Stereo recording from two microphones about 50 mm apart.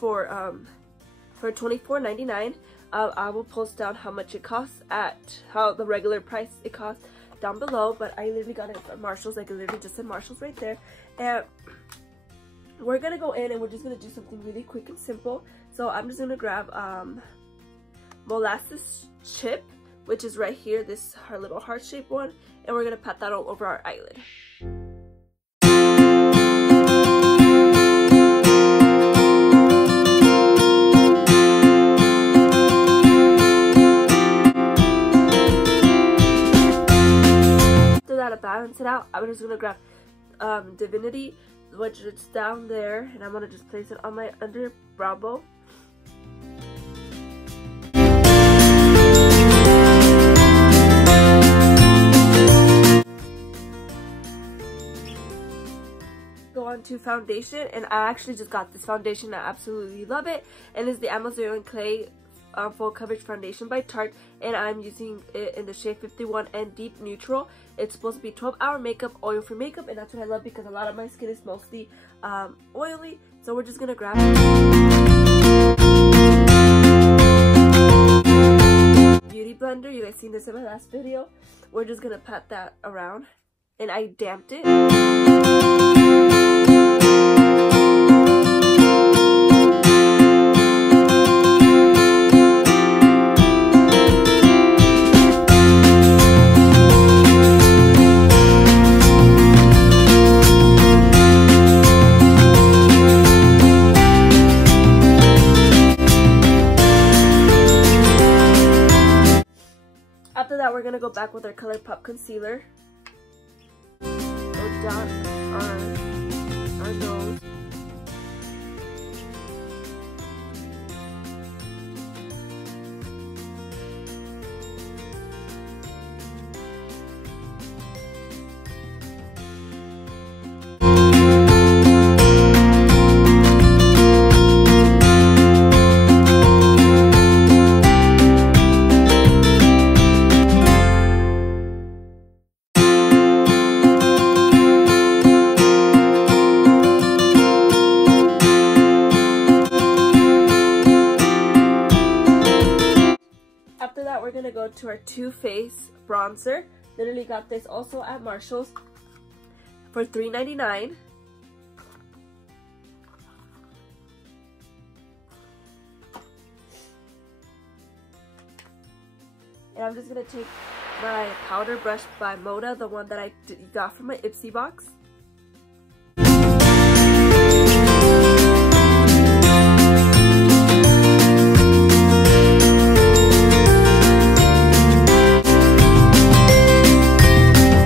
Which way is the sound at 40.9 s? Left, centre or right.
Left.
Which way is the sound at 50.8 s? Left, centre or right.
Centre.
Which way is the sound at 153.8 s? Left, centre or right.
Left.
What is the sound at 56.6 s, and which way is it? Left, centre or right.
A woman's voice, left.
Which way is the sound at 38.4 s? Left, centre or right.
Left.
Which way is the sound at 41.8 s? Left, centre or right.
Centre.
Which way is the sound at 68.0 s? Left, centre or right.
Centre.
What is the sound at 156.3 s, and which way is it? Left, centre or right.
Speech, left.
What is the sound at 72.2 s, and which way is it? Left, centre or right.
Speech, left.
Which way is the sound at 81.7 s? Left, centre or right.
Left.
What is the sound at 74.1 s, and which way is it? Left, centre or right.
Music, centre.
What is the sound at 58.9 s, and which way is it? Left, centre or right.
Speech, left.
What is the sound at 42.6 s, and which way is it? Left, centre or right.
A woman's voice, left.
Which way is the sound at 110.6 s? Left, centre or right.
Left.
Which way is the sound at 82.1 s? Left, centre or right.
Left.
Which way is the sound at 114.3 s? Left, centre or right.
Centre.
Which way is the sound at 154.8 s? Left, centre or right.
Left.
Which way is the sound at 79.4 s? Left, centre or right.
Left.